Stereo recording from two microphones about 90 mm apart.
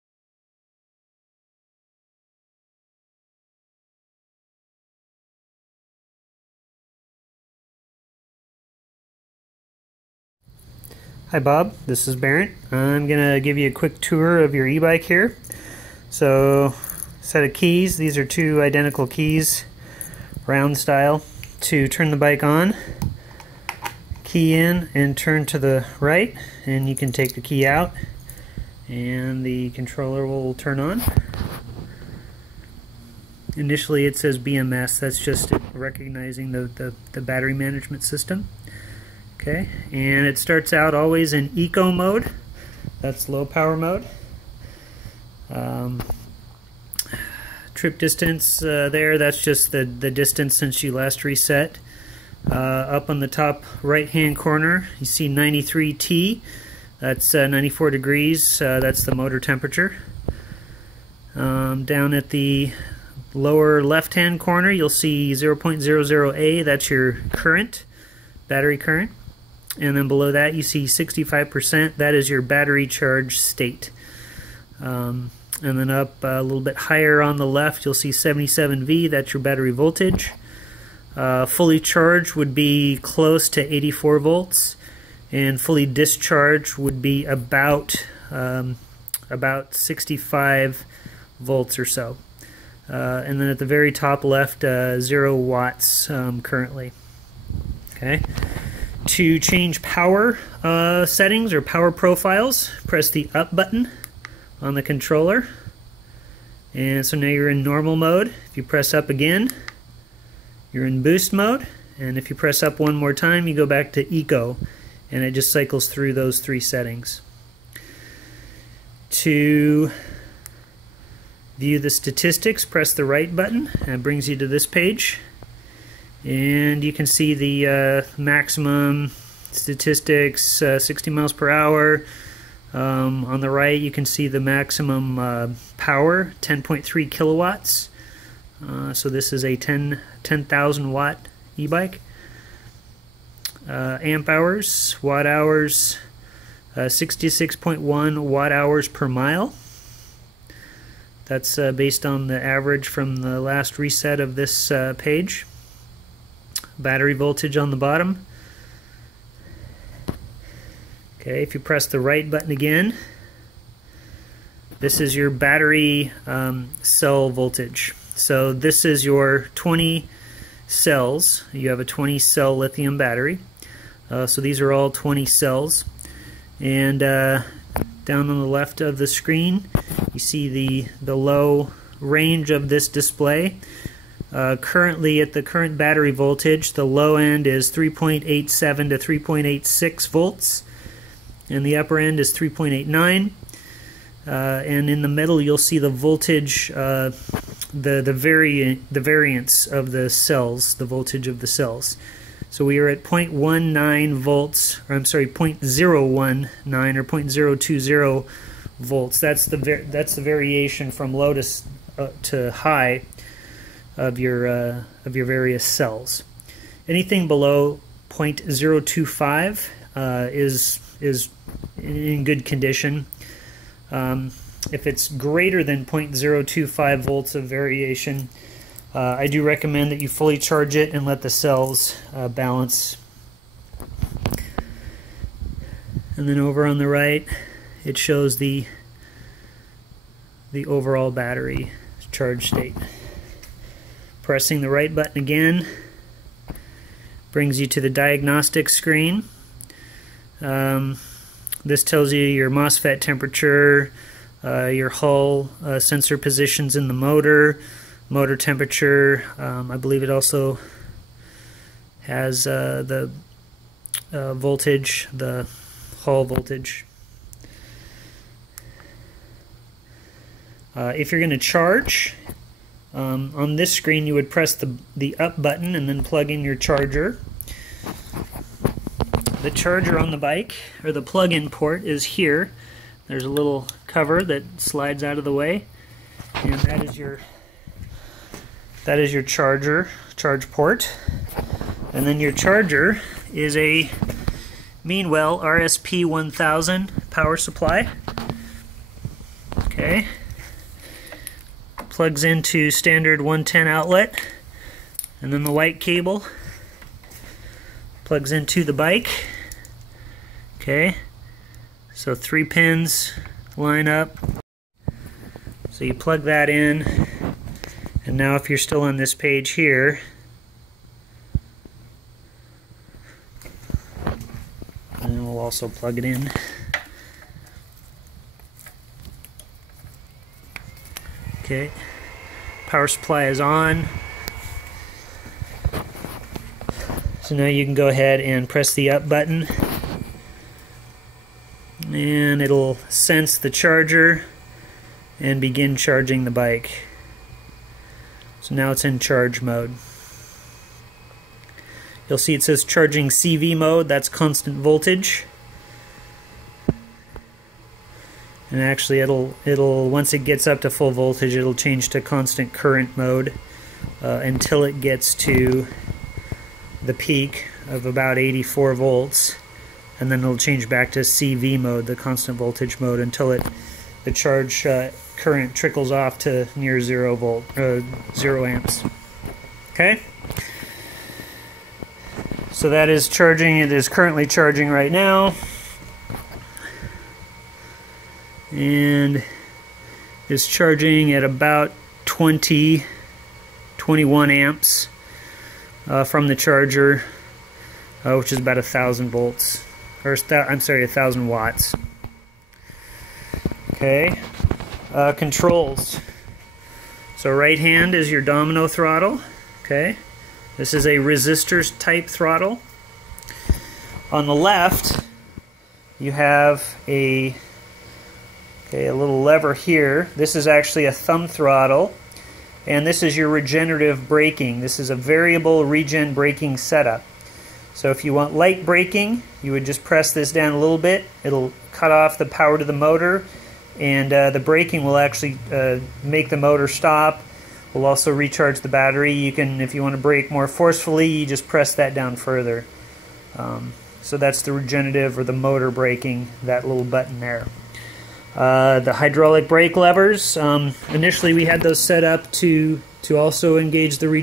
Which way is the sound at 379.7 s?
30° right (ahead or behind).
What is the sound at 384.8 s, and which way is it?
Speech, 25° right (ahead or behind).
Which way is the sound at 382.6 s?
5° right (ahead or behind).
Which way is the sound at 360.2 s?
35° right (ahead or behind).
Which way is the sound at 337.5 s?
5° right (ahead or behind).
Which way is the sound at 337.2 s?
15° right (ahead or behind).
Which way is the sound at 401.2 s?
20° right (ahead or behind).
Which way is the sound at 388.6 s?
15° right (ahead or behind).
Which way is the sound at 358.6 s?
25° right (ahead or behind).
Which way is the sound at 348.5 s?
20° right (ahead or behind).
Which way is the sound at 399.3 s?
35° right (ahead or behind).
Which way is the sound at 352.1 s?
25° right (ahead or behind).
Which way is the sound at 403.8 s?
35° right (ahead or behind).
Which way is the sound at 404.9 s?
10° right (ahead or behind).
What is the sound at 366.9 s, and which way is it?
Speech, 35° right (ahead or behind).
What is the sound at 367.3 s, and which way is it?
Speech, 25° right (ahead or behind).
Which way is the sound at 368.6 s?
10° right (ahead or behind).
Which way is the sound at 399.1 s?
15° right (ahead or behind).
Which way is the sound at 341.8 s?
25° right (ahead or behind).